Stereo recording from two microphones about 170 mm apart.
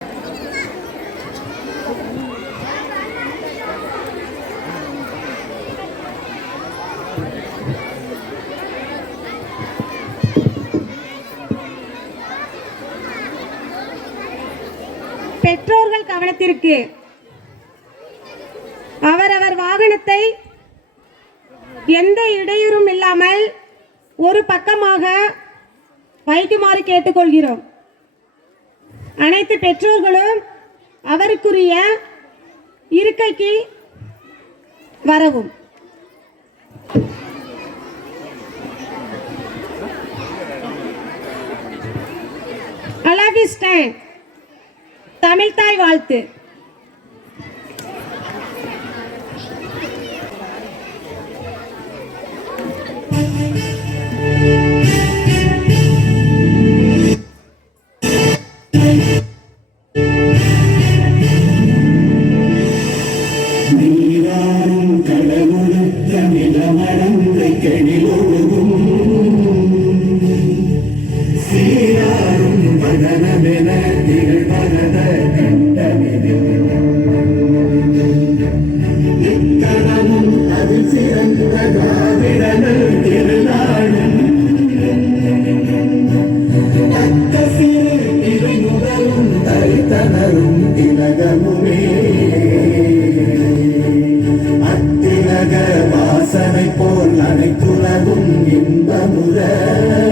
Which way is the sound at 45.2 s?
45° right (ahead or behind).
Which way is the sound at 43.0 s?
45° right (ahead or behind).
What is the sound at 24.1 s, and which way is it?
A woman's voice, 45° right (ahead or behind).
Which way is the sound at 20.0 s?
60° right (ahead or behind).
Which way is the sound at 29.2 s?
45° right (ahead or behind).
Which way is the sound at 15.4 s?
50° right (ahead or behind).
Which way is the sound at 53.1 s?
45° right (ahead or behind).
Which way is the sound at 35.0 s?
40° right (ahead or behind).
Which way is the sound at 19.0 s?
60° right (ahead or behind).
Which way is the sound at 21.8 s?
60° right (ahead or behind).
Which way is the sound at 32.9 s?
45° right (ahead or behind).